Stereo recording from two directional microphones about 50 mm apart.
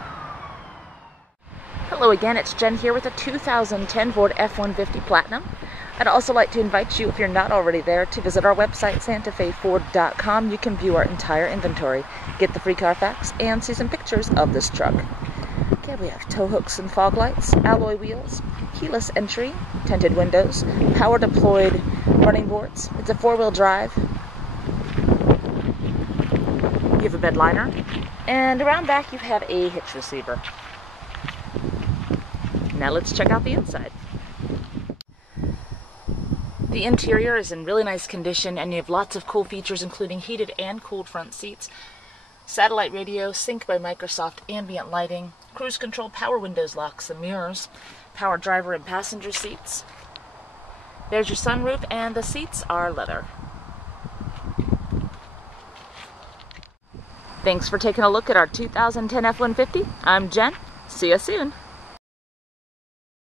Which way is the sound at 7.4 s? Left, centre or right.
Centre.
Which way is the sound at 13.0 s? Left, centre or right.
Right.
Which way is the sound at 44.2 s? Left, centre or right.
Centre.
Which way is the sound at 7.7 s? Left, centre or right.
Right.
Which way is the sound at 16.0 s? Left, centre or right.
Right.